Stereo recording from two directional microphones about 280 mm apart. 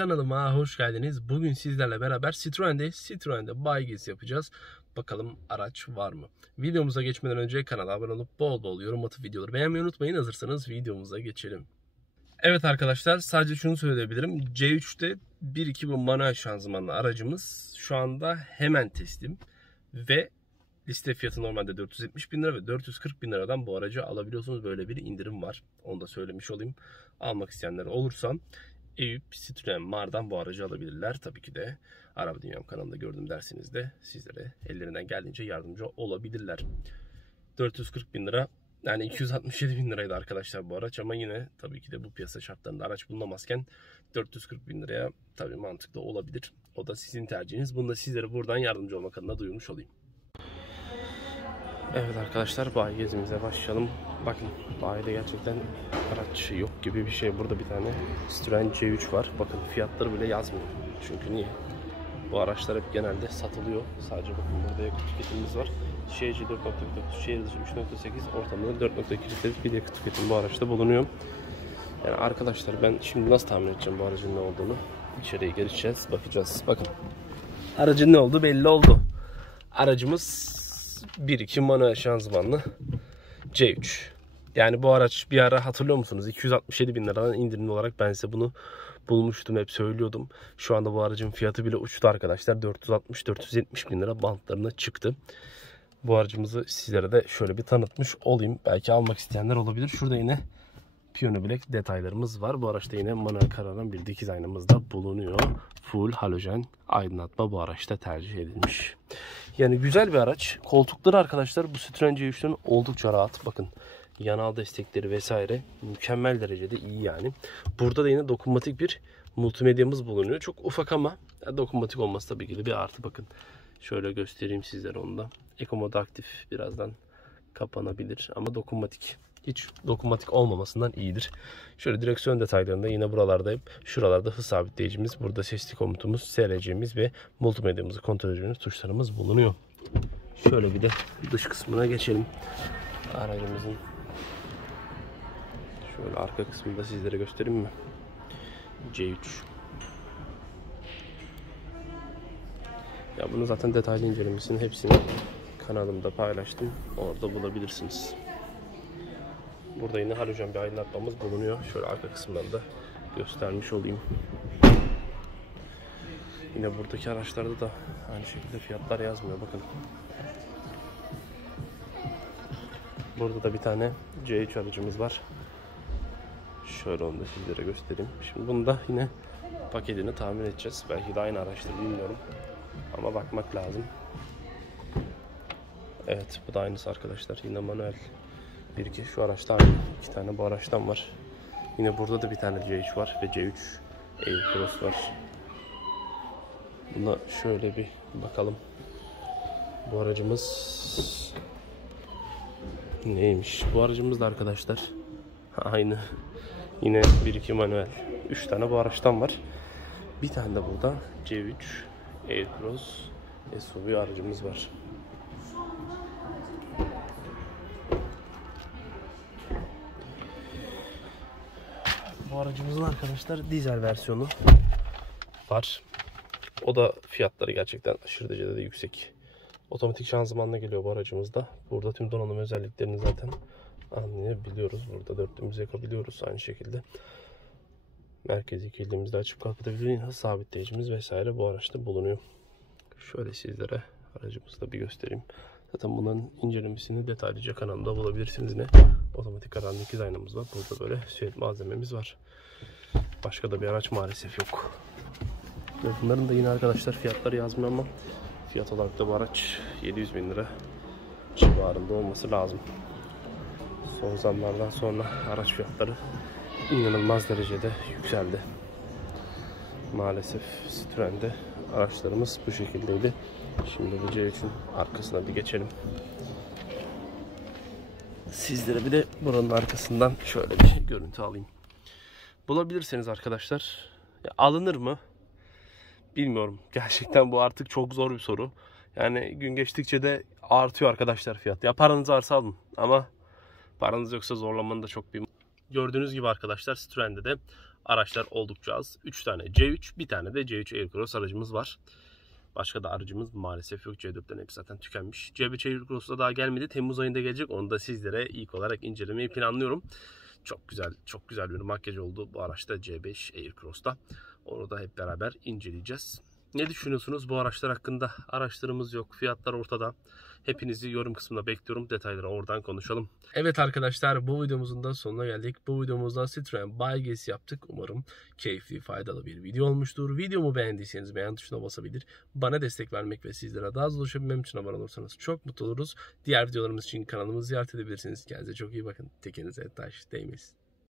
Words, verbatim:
Kanalıma hoş geldiniz. Bugün sizlerle beraber Citroen'de Citroen'de bay gezisi yapacağız. Bakalım araç var mı? Videomuza geçmeden önce kanala abone olup bol bol yorum atıp videoları beğenmeyi unutmayın. Hazırsanız videomuza geçelim. Evet arkadaşlar, sadece şunu söyleyebilirim. C üç'te bir iki bu manuel şanzımanlı aracımız şu anda hemen teslim. Ve liste fiyatı normalde dört yüz yetmiş bin lira ve dört yüz kırk bin liradan bu aracı alabiliyorsunuz. Böyle bir indirim var. Onu da söylemiş olayım. Almak isteyenler olursa Eyüp, Citroen, Mar'dan bu aracı alabilirler. Tabii ki de Araba Dünyam kanalında gördüm derseniz de sizlere ellerinden geldiğince yardımcı olabilirler. dört yüz kırk bin lira, yani iki yüz altmış yedi bin liraydı arkadaşlar bu araç, ama yine tabii ki de bu piyasa şartlarında araç bulunamazken dört yüz kırk bin liraya tabii mantıklı olabilir. O da sizin tercihiniz. Bunu da sizlere buradan yardımcı olmak adına duyurmuş olayım. Evet arkadaşlar, bayi gezimize başlayalım. Bakın, bayide gerçekten araç yok gibi bir şey. Burada bir tane Citroen C üç var. Bakın, fiyatları bile yazmıyor. Çünkü niye? Bu araçlar hep genelde satılıyor. Sadece bakın, burada yakıt tüketimimiz var. Şehir içi dört nokta dokuz, şehir dışı üç nokta sekiz, ortamda dört nokta iki litrelik bir yakıt tüketimi bu araçta bulunuyor. Yani arkadaşlar, ben şimdi nasıl tahmin edeceğim bu aracın ne olduğunu? İçeriye gireceğiz, bakacağız. Bakın, aracın ne olduğu belli oldu. Aracımız bir iki manuel şanzımanlı C üç. Yani bu araç bir ara, hatırlıyor musunuz? iki yüz altmış yedi bin liradan indirimli olarak ben size bunu bulmuştum, hep söylüyordum. Şu anda bu aracın fiyatı bile uçtu arkadaşlar. dört yüz altmış dört yüz yetmiş bin lira bantlarına çıktı. Bu aracımızı sizlere de şöyle bir tanıtmış olayım. Belki almak isteyenler olabilir. Şurada yine Piyano Black detaylarımız var. Bu araçta yine manuel kararan bir dikiz aynamız da bulunuyor. Full halojen aydınlatma bu araçta tercih edilmiş. Yani güzel bir araç. Koltukları arkadaşlar bu Citroen C üç'ün oldukça rahat. Bakın, yanal destekleri vesaire mükemmel derecede iyi yani. Burada da yine dokunmatik bir multimedyamız bulunuyor. Çok ufak ama dokunmatik olması tabii ki de bir artı. Bakın, şöyle göstereyim sizlere onu da. Eco Mode aktif, birazdan kapanabilir ama dokunmatik. Hiç dokunmatik olmamasından iyidir. Şöyle direksiyon detaylarında yine buralarda, hep şuralarda hız sabitleyicimiz, burada sesli komutumuz, S R C'miz ve multimedyamızı kontrol edeceğimiz tuşlarımız bulunuyor. Şöyle bir de dış kısmına geçelim. Aracımızın şöyle arka kısmını da sizlere göstereyim mi? C üç. Ya bunu zaten detaylı incelemesini hepsini kanalımda paylaştım. Orada bulabilirsiniz. Burada yine halojen bir aydınlatmamız bulunuyor. Şöyle arka kısımdan da göstermiş olayım. Yine buradaki araçlarda da aynı şekilde fiyatlar yazmıyor. Bakın. Burada da bir tane C üç aracımız var. Şöyle onu da sizlere göstereyim. Şimdi bunu da yine paketini tahmin edeceğiz. Belki de aynı araçtır, bilmiyorum. Ama bakmak lazım. Evet, bu da aynısı arkadaşlar. Yine manuel Bir iki şu araçta aynı. İki tane bu araçtan var. Yine burada da bir tane C üç var ve C üç Aircross var. Buna şöyle bir bakalım. Bu aracımız neymiş? Bu aracımız da arkadaşlar aynı. Yine bir iki manuel. üç tane bu araçtan var. Bir tane de burada C üç Aircross S U V aracımız var. Bu aracımızın arkadaşlar dizel versiyonu var. O da fiyatları gerçekten aşırı derecede yüksek. Otomatik şanzımanla geliyor bu aracımızda. Burada tüm donanım özelliklerini zaten anlayabiliyoruz. Burada dörtlüğümüzü yakabiliyoruz aynı şekilde. Merkezi kilidimizi de açıp kapatabiliyoruz. Hız sabitleyicimiz vesaire bu araçta bulunuyor. Şöyle sizlere aracımızı da bir göstereyim. Zaten bunların incelemesini detaylıca kanalımda bulabilirsiniz yine. Otomatik karan dikiz aynamız var. Burada böyle süet malzememiz var. Başka da bir araç maalesef yok. Bunların da yine arkadaşlar fiyatları yazmıyor ama fiyat olarak da bu araç yedi yüz bin lira civarında olması lazım. Son zamlardan sonra araç fiyatları inanılmaz derecede yükseldi. Maalesef Citroen'de araçlarımız bu şekildeydi. Şimdi bu C üçün arkasına bir geçelim. Sizlere bir de buranın arkasından şöyle bir görüntü alayım. Bulabilirseniz arkadaşlar ya alınır mı? Bilmiyorum. Gerçekten bu artık çok zor bir soru. Yani gün geçtikçe de artıyor arkadaşlar fiyat. Ya paranız varsa alın ama paranız yoksa zorlamanın da çok bir... Gördüğünüz gibi arkadaşlar Citroen'de de araçlar oldukça az. üç tane C üç, bir tane de C üç Aircross aracımız var. Başka da aracımız maalesef yok. C dörtlerin hepsi zaten tükenmiş. C beş Aircross'ta daha gelmedi. Temmuz ayında gelecek. Onu da sizlere ilk olarak incelemeyi planlıyorum. Çok güzel, çok güzel bir makyaj oldu bu araçta C beş Aircross'ta. Onu da hep beraber inceleyeceğiz. Ne düşünüyorsunuz bu araçlar hakkında? Araçlarımız yok. Fiyatlar ortada. Hepinizi yorum kısmında bekliyorum. Detayları oradan konuşalım. Evet arkadaşlar, bu videomuzun da sonuna geldik. Bu videomuzda Citroen bayi gezisi yaptık. Umarım keyifli, faydalı bir video olmuştur. Videomu beğendiyseniz beğen tuşuna basabilir. Bana destek vermek ve sizlere daha hızlı ulaşabilmem için abone olursanız çok mutlu oluruz. Diğer videolarımız için kanalımızı ziyaret edebilirsiniz. Kendinize çok iyi bakın. Tekinize taş değmesin.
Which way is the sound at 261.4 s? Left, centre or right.
Centre.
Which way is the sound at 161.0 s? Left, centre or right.
Centre.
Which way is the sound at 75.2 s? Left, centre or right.
Centre.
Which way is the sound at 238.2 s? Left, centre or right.
Centre.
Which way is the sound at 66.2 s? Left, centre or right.
Centre.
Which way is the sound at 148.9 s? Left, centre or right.
Centre.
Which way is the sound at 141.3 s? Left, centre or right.
Centre.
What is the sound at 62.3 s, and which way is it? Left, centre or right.
A man's voice, centre.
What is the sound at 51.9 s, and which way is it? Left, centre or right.
A man's voice, centre.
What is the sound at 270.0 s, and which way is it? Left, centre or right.
Speech, centre.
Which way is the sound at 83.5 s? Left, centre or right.
Centre.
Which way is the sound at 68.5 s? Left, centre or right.
Centre.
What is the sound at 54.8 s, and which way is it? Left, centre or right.
Speech, centre.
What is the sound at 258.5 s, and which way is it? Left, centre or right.
Speech, centre.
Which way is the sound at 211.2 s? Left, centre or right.
Centre.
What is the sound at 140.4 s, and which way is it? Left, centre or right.
Speech, left.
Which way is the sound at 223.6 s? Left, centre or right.
Centre.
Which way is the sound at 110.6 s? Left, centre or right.
Centre.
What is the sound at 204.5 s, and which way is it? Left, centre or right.
Speech, centre.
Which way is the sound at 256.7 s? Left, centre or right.
Centre.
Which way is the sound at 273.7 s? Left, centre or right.
Centre.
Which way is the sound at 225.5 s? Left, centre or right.
Centre.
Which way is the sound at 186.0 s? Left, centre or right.
Centre.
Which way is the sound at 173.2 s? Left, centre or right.
Centre.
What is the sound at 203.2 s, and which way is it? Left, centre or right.
Speech, left.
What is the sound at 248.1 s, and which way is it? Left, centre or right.
Speech, centre.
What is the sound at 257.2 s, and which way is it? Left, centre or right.
Speech, centre.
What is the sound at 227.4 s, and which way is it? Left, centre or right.
Speech, centre.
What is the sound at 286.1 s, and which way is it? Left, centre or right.
Speech, centre.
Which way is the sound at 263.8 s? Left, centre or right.
Centre.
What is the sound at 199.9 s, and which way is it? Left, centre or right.
Speech, centre.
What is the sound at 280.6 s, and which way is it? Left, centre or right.
Speech, centre.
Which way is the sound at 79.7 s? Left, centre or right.
Centre.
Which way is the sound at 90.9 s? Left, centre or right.
Centre.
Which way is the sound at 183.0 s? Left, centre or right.
Centre.